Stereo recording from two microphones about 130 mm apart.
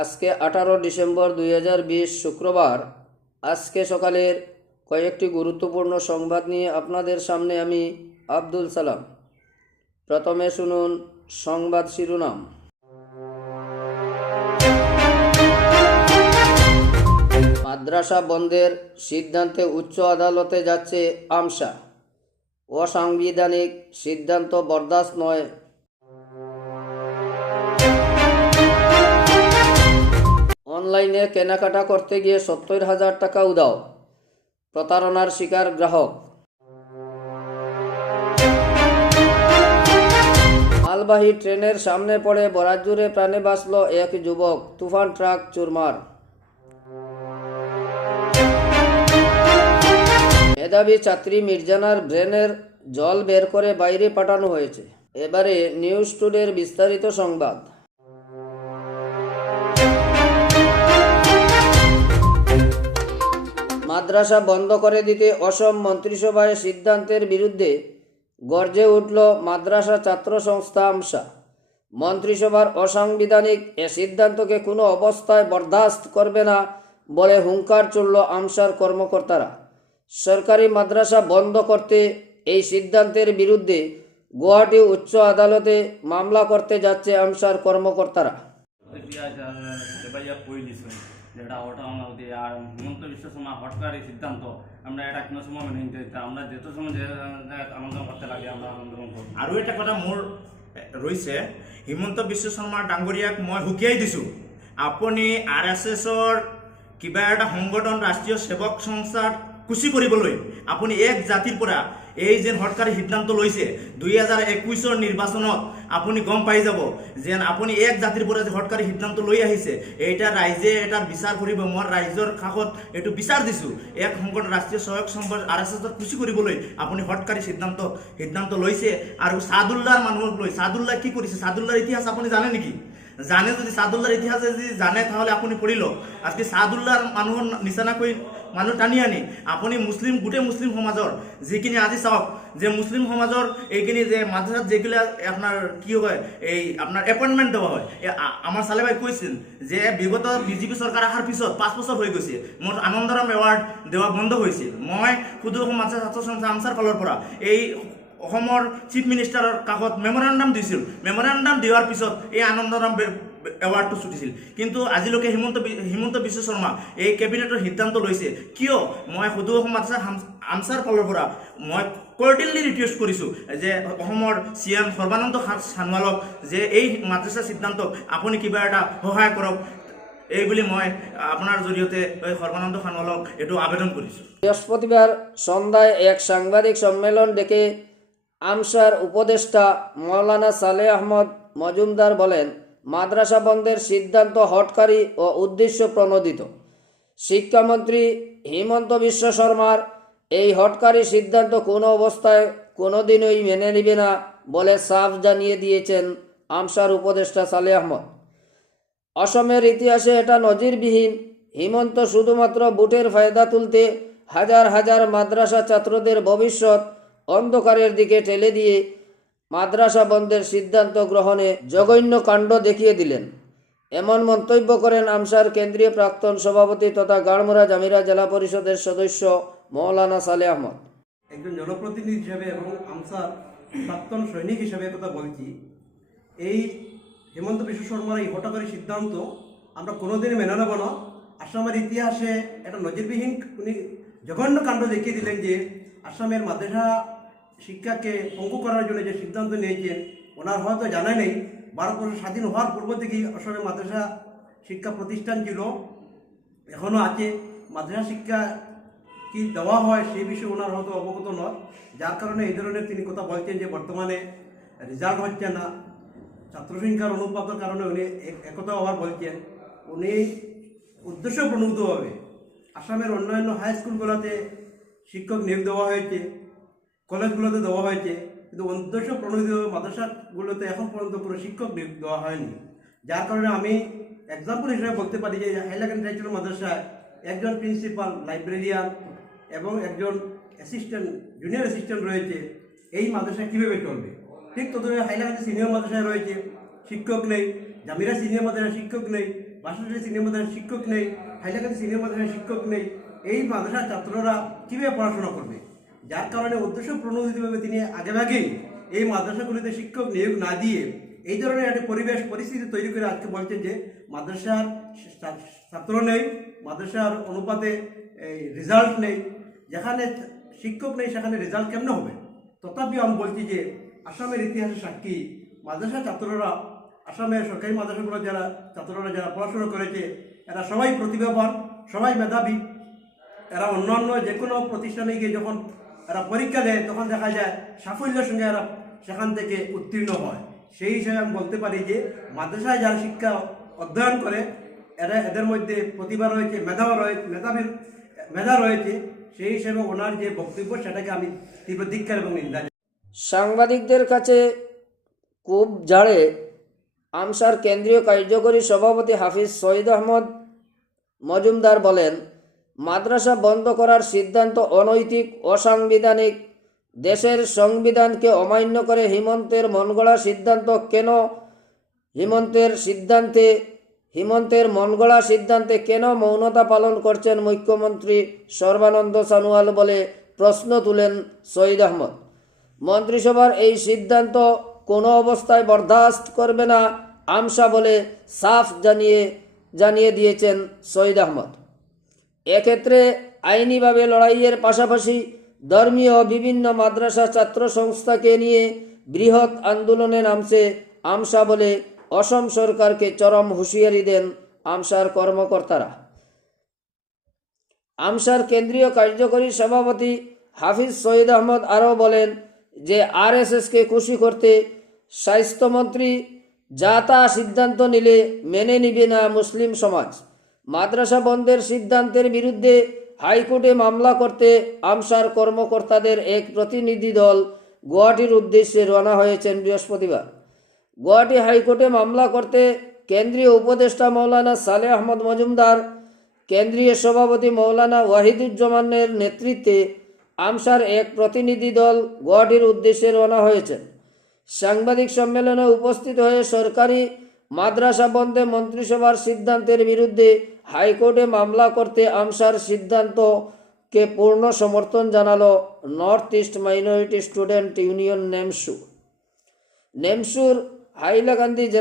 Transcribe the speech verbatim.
আজকে আঠারো ডিসেম্বর দুই হাজার বিশ শুক্রবার। আজকে সকালের কয়েকটি গুরুত্বপূর্ণ সংবাদ নিয়ে আপনাদের সামনে আমি আব্দুল সালাম। প্রথমে শুনুন সংবাদ শিরোনাম। মাদ্রাসা বন্ধের সিদ্ধান্তে উচ্চ আদালতে যাচ্ছে আমসা। অসাংবিধানিক সিদ্ধান্ত বরদাস্ত নয়। অনলাইনে কেনাকাটা করতে গিয়ে সত্তর হাজার টাকা উধাও, প্রতারণার শিকার গ্রাহক। মালবাহী ট্রেনের সামনে পড়ে বরাজুরে প্রাণে বাঁচল এক যুবক, তুফান ট্রাক চুরমার। মেধাবী ছাত্রী মির্জানার ব্রেনের জল বের করে বাইরে পাঠানো হয়েছে। এবারে নিউজ টুডের বিস্তারিত সংবাদ। মাদ্রাসা বন্ধ করে দিতে অসম মন্ত্রিসভায় সিদ্ধান্তের বিরুদ্ধে গর্জে উঠল মাদ্রাসা ছাত্র সংস্থা আমসা। মন্ত্রিসভার অসাংবিধানিক এ সিদ্ধান্তকে কোনো অবস্থায় বরদাস্ত করবে না বলে হুঙ্কার চলল আমসার কর্মকর্তারা। সরকারি মাদ্রাসা বন্ধ করতে এই সিদ্ধান্তের বিরুদ্ধে গুয়াহাটি উচ্চ আদালতে মামলা করতে যাচ্ছে আমসার কর্মকর্তারা। যেটা ওটা আমাদের আর হিমন্ত বিশ্ব শর্মা হটকার এই সিদ্ধান্ত আমরা এটা কোনো সময় মেনে নিতে দিতাম। আমরা যেত সময় যে আন্দোলন করতে লাগে আমরা আন্দোলন করি। আৰু এটা কথা মোৰ ৰৈছে, হিমন্ত বিশ্ব শৰ্মা ডাঙৰীয়াক মই হুকিয়াই দিছোঁ, আপুনি আৰ এছ এছৰ কিবা এটা সংগঠন ৰাষ্ট্ৰীয় সেৱক সংস্থাৰ কুচি কৰিবলৈ আপুনি এক জাতিৰ পৰা এই যেন হটকাৰী সিদ্ধান্ত লৈছে, দুই হাজাৰ একৈছৰ নিৰ্বাচনত আপুনি গম পাই যাব যেন আপুনি এক জাতিৰ পৰা যে হটকাৰী সিদ্ধান্ত লৈ আহিছে, এইটা ৰাইজে এটা বিচাৰ কৰিব। মই ৰাইজৰ কাষত এইটো বিচাৰ দিছোঁ, এক সংগঠন ৰাষ্ট্ৰীয় সহায়ক সংঘ আৰ এছ এছৰ কুচি কৰিবলৈ আপুনি হটকাৰী সিদ্ধান্ত সিদ্ধান্ত লৈছে। আৰু ছাদুল্লাৰ মানুহক লৈ ছাদুল্লাহ কি কৰিছে, ছাদুল্লাৰ ইতিহাস আপুনি জানে নেকি? জানে যদি ছাদুল্লাৰ ইতিহাস যদি জানে তাহলে আপুনি পঢ়ি লওক। আজকে ছাদুল্লাৰ মানুহৰ নিচানাকৈ মানুহ টানি আনি আপুনি মুছলিম গোটেই মুছলিম সমাজৰ যিখিনি আজি চাওক যে মুছলিম সমাজৰ এইখিনি যে মাদ্রাসাত যেগুলো আপনার কি হয় এই আপনার এপয়েন্টমেন্ট দেওয়া হয়। আমার সালে ভাই কৈছিল যে বিগত বিজেপি সরকার আসার পিছত পাঁচ বছর হয়ে গেছে মোট আনন্দরাম এওয়ার্ড দেওয়া বন্ধ হয়েছিল। মই ক্ষুদ্র মাদ্রাসা ছাত্র সংস্থা আমসার ফালৰ পৰা এই অসমৰ চিফ মিনিষ্টাৰৰ কাষত মেমোৰেণ্ডাম দিছিল। মেমোৰেণ্ডাম দিয়াৰ পিছত এই আনন্দৰাম এৱাৰ্ডটো ছুটিছিল, কিন্তু আজিলৈকে হিমন্ত হিমন্ত বিশ্ব শৰ্মা এই কেবিনেটৰ সিদ্ধান্ত লৈছে কিয়? মই সদৌ অসম মাদ্ৰাসা আমসাৰ ফালৰ পৰা মই কৰ্ডিয়ালি ৰিকুৱেষ্ট কৰিছোঁ যে অসমৰ চি এম সৰ্বানন্দ সোণোৱালক যে এই মাদ্ৰাসা সিদ্ধান্তক আপুনি কিবা এটা সহায় কৰক, এই বুলি মই আপোনাৰ জৰিয়তে সৰ্বানন্দ সোণোৱালক এইটো আবেদন কৰিছোঁ। বৃহস্পতিবার সন্ধ্যায় এক সাংবাদিক সম্মেলন ডেকে আমসার উপদেষ্টা মৌলানা সালেহ আহমদ মজুমদার বলেন, মাদ্রাসা বন্ধের সিদ্ধান্ত হটকারী ও উদ্দেশ্য প্রণোদিত। শিক্ষামন্ত্রী হিমন্ত বিশ্ব শর্মার এই হটকারী সিদ্ধান্ত কোনো অবস্থায় কোনোদিনই মেনে নেবে না বলে সাফ জানিয়ে দিয়েছেন আমসার উপদেষ্টা সালেহ আহমদ। অসমের ইতিহাসে এটা নজিরবিহীন। হিমন্ত শুধুমাত্র ভোটের ফায়দা তুলতে হাজার হাজার মাদ্রাসা ছাত্রদের ভবিষ্যৎ অন্ধকারের দিকে ঠেলে দিয়ে মাদ্রাসা বন্ধের সিদ্ধান্ত গ্রহণে জঘন্য কাণ্ড দেখিয়ে দিলেন, এমন মন্তব্য করেন আমসার কেন্দ্রীয় প্রাক্তন সভাপতি তথা গাড়মুড়া জামিরা জেলা পরিষদের সদস্য মৌলানা সালেহ আহমদ। একজন জনপ্রতিনিধি হিসেবে এবং আমসার প্রাক্তন সৈনিক হিসেবে কথা বলছি, এই হেমন্ত বিশ্ব শর্মার এই হঠাৎ সিদ্ধান্ত আমরা কোনোদিনই মেনে নেব না। আসামের ইতিহাসে একটা নজিরবিহীন উনি জঘন্য কাণ্ড দেখিয়ে দিলেন যে আসামের মাদ্রাসা শিক্ষাকে পঙ্গু করার জন্য যে সিদ্ধান্ত নিয়েছেন ওনার হয়তো জানা নেই ভারতবর্ষ স্বাধীন হওয়ার পূর্ব থেকেই আসামে মাদ্রাসা শিক্ষা প্রতিষ্ঠান ছিল, এখনও আছে। মাদ্রাসা শিক্ষা কি দেওয়া হয় সেই বিষয়ে ওনার হয়তো অবগত নয়, যার কারণে এই ধরনের তিনি কথা বলছেন যে বর্তমানে রেজাল্ট হচ্ছে না, ছাত্রসংখ্যার অনুপাতের কারণে উনি একথা আবার বলছেন। উনি উদ্দেশ্য প্রণোদিতভাবে আসামের অন্যান্য হাই স্কুলগুলোতে শিক্ষক নিয়োগ দেওয়া হয়েছে, কলেজগুলোতে দেওয়া হয়েছে, কিন্তু উদ্দেশ্য প্রণোদিতভাবে মাদ্রাসাগুলোতে এখন পর্যন্ত কোনো শিক্ষক নিয়োগ দেওয়া হয়নি। যার কারণে আমি এক্সাম্পল হিসেবে বলতে পারি যে হাইলাকান্দি রায়চুর মাদ্রাসায় একজন প্রিন্সিপাল, লাইব্রেরিয়ান এবং একজন অ্যাসিস্ট্যান্ট, জুনিয়র অ্যাসিস্ট্যান্ট রয়েছে। এই মাদ্রাসায় কীভাবে চলবে? ঠিক ততভাবে হাইলাকান্দি সিনিয়র মাদ্রাসায় রয়েছে, শিক্ষক নেই। জামিরা সিনিয়র মাদ্রাসায় শিক্ষক নেই, বাসাটি সিনিয়র মাদ্রাসায় শিক্ষক নেই, হাইলাকান্দি সিনিয়র মাদ্রাসায় শিক্ষক নেই। এই মাদ্রাসার ছাত্ররা কীভাবে পড়াশোনা করবে? যার কারণে উদ্দেশ্য প্রণোদিতভাবে তিনি আগেভাগেই এই মাদ্রাসাগুলিতে শিক্ষক নিয়োগ না দিয়ে এই ধরনের একটা পরিবেশ পরিস্থিতি তৈরি করে আজকে বলছেন যে মাদ্রাসার ছাত্র নেই, মাদ্রাসার অনুপাতে এই রেজাল্ট নেই। যেখানে শিক্ষক নেই সেখানে রেজাল্ট কেমন হবে? তথাপিও আমি বলছি যে আসামের ইতিহাসের সাক্ষী মাদ্রাসা ছাত্ররা, আসামের সরকারি মাদ্রাসাগুলো যারা ছাত্ররা যারা পড়াশোনা করেছে এরা সবাই প্রতিভাবান, সবাই মেধাবী। এরা অন্যান্য যে কোনো প্রতিষ্ঠানে গিয়ে যখন এরা পরীক্ষা দেয় তখন দেখা যায় সাফল্যের সঙ্গে এরা সেখান থেকে উত্তীর্ণ হয়। সেই হিসাবে আমি বলতে পারি যে মাদ্রাসায় যারা শিক্ষা অধ্যয়ন করে এরা এদের মধ্যে প্রতিভা রয়েছে, মেধাও রয়েছে, মেধাবীর মেধা রয়েছে। সেই হিসেবে ওনার যে বক্তব্য সেটাকে আমি তীব্র ধিক্কার এবং নিন্দা। সাংবাদিকদের কাছে খুব ঝাড়ে আমসার কেন্দ্রীয় কার্যকরী সভাপতি হাফিজ সঈদ আহমদ মজুমদার বলেন, মাদ্রাসা বন্ধ করার সিদ্ধান্ত অনৈতিক, অসাংবিধানিক। দেশের সংবিধানকে অমান্য করে হিমন্তের মনগড়া সিদ্ধান্ত কেন হিমন্তের সিদ্ধান্তে হিমন্তের মনগড়া সিদ্ধান্তে কেন মৌনতা পালন করছেন মুখ্যমন্ত্রী সর্বানন্দ সোনোয়াল বলে প্রশ্ন তুলেন সঈদ আহমদ। মন্ত্রিসভার এই সিদ্ধান্ত কোনো অবস্থায় বরদাস্ত করবে না আমসা বলে সাফ জানিয়ে জানিয়ে দিয়েছেন সঈদ আহমদ। এক্ষেত্রে আইনিভাবে লড়াইয়ের পাশাপাশি ধর্মীয় বিভিন্ন মাদ্রাসা ছাত্র সংস্থাকে নিয়ে বৃহৎ আন্দোলনে নামছে আমসা বলে অসম সরকারকে চরম হুঁশিয়ারি দেন আমসার কর্মকর্তারা। আমসার কেন্দ্রীয় কার্যকরী সভাপতি হাফিজ সঈদ আহমদ আরও বলেন যে আরএসএসকে খুশি করতে স্বাস্থ্যমন্ত্রী যা তা সিদ্ধান্ত নিলে মেনে নিবে না মুসলিম সমাজ। মাদ্রাসা বন্ধের সিদ্ধান্তের বিরুদ্ধে হাইকোর্টে মামলা করতে আমসার কর্মকর্তাদের এক প্রতিনিধি দল গুয়াহাটির উদ্দেশ্যে রওনা হয়েছেন বৃহস্পতিবার। গুয়াহাটি হাইকোর্টে মামলা করতে কেন্দ্রীয় উপদেষ্টা মৌলানা সালেহ আহমদ মজুমদার, কেন্দ্রীয় সভাপতি মৌলানা ওয়াহিদুজ্জামানের নেতৃত্বে আমসার এক প্রতিনিধি দল গুয়াহাটির উদ্দেশ্যে রওনা হয়েছেন। সাংবাদিক সম্মেলনে উপস্থিত হয়ে সরকারি মাদ্রাসা বন্ধে মন্ত্রিসভার সিদ্ধান্তের বিরুদ্ধে হাইকোর্টে মামলা করতে আমসার সিদ্ধান্তকে পূর্ণ সমর্থন জানালো north east minority student union নেমসু। নেমসুর Hailakandi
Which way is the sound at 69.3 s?
40° left (ahead or behind).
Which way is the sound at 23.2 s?
40° left (ahead or behind).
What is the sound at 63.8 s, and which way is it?
A man's voice, 40° left (ahead or behind).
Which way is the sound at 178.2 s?
5° left (ahead or behind).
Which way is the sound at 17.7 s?
40° left (ahead or behind).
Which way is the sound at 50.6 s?
45° left (ahead or behind).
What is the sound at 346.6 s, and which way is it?
A man's voice, 10° right (ahead or behind).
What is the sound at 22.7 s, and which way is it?
A man's voice, 40° left (ahead or behind).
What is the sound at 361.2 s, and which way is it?
Speech, 35° left (ahead or behind).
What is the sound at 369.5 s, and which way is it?
A man's voice, 35° left (ahead or behind).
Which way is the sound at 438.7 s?
40° left (ahead or behind).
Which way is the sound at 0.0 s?
45° left (ahead or behind).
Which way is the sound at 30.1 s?
Centre (ahead or behind).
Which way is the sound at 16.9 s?
Centre (ahead or behind).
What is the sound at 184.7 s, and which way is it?
Speech, 40° left (ahead or behind).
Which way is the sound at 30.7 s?
40° left (ahead or behind).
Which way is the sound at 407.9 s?
35° left (ahead or behind).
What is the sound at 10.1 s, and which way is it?
A man's voice, 40° left (ahead or behind).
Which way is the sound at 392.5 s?
35° left (ahead or behind).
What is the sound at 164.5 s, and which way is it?
A man's voice, 10° left (ahead or behind).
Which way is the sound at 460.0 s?
40° left (ahead or behind).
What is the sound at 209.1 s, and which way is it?
A man's voice, 40° left (ahead or behind).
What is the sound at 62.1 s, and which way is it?
Music, centre (ahead or behind).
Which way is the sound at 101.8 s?
10° left (ahead or behind).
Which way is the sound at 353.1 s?
35° left (ahead or behind).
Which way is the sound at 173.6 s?
5° left (ahead or behind).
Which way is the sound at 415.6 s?
45° left (ahead or behind).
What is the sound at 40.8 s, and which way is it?
Speech, 40° left (ahead or behind).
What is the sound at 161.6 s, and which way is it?
A man's voice, 10° left (ahead or behind).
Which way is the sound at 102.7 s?
Centre (ahead or behind).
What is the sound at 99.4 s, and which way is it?
A man's voice, 35° left (ahead or behind).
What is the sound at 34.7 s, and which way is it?
Speech, 40° left (ahead or behind).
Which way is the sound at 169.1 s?
5° left (ahead or behind).